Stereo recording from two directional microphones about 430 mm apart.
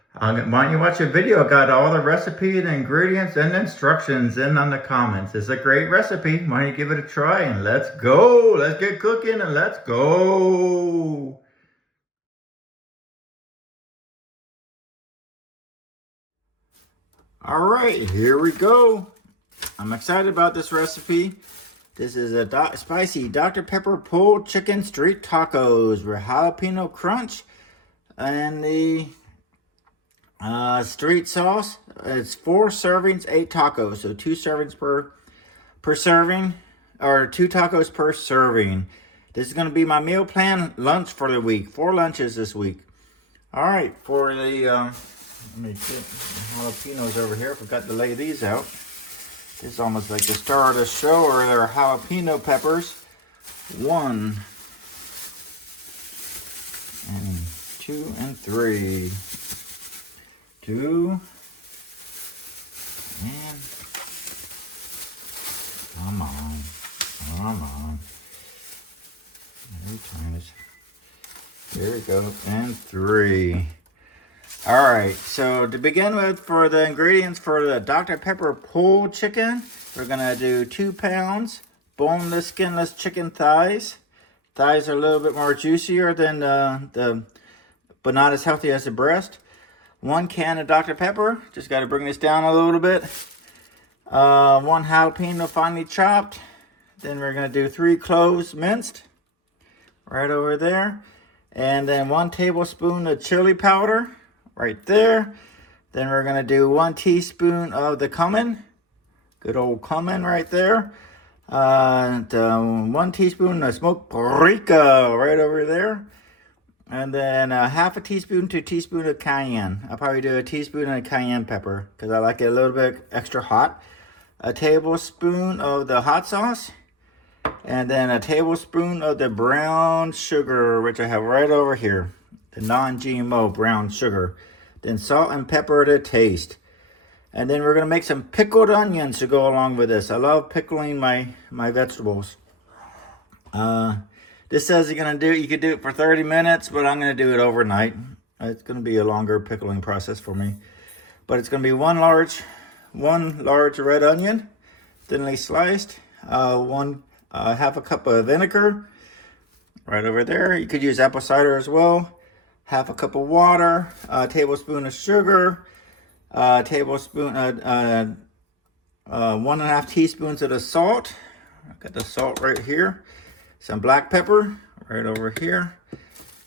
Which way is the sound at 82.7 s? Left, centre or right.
Centre.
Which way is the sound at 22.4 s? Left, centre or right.
Centre.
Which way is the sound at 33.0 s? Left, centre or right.
Centre.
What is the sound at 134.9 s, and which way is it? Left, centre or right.
Speech, centre.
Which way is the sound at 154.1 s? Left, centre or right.
Centre.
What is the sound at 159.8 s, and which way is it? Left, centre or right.
Speech, centre.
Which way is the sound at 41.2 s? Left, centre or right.
Centre.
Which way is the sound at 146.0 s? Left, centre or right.
Centre.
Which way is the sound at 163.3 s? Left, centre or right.
Centre.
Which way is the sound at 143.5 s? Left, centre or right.
Centre.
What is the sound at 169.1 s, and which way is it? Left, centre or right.
Speech, centre.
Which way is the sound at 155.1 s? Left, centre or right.
Centre.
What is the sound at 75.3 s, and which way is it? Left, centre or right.
Speech, centre.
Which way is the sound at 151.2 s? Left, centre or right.
Centre.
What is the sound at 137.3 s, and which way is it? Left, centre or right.
Speech, centre.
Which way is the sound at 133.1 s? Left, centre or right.
Centre.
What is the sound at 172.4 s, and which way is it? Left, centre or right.
Speech, centre.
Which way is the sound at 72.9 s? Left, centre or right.
Left.